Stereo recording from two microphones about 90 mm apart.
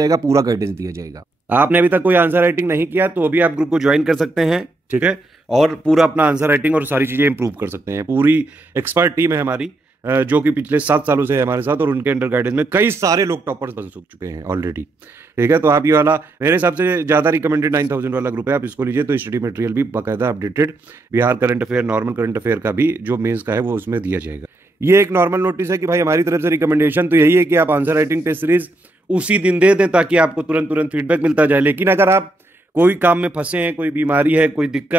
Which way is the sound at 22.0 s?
30° right (ahead or behind).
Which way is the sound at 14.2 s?
35° right (ahead or behind).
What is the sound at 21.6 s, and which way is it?
Speech, 15° right (ahead or behind).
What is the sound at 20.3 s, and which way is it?
Speech, 35° right (ahead or behind).